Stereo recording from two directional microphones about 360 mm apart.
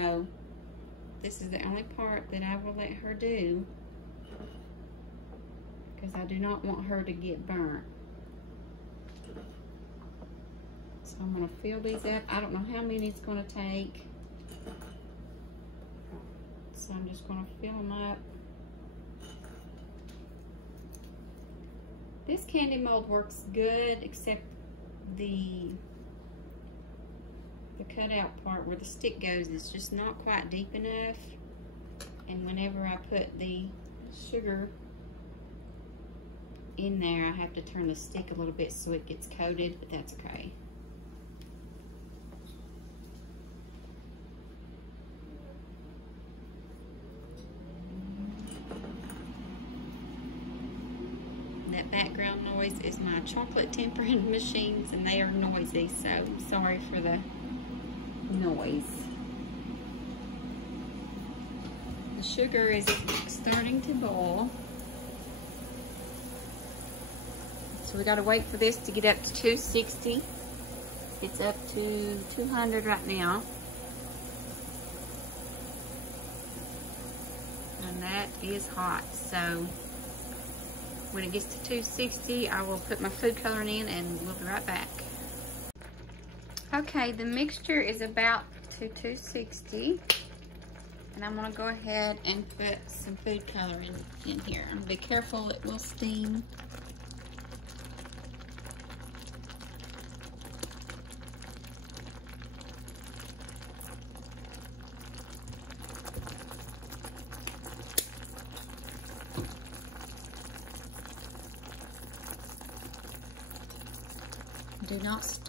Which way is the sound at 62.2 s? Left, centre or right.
Centre.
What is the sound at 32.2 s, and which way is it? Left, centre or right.
A woman's voice, left.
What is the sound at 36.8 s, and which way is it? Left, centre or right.
A woman's voice, left.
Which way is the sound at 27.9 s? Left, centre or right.
Left.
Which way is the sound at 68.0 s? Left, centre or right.
Centre.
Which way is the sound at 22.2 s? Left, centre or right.
Left.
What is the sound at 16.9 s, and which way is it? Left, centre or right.
A woman's voice, centre.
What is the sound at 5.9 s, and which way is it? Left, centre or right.
A woman's voice, centre.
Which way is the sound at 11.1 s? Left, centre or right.
Centre.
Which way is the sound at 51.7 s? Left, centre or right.
Centre.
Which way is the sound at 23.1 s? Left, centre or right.
Left.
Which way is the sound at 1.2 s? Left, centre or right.
Left.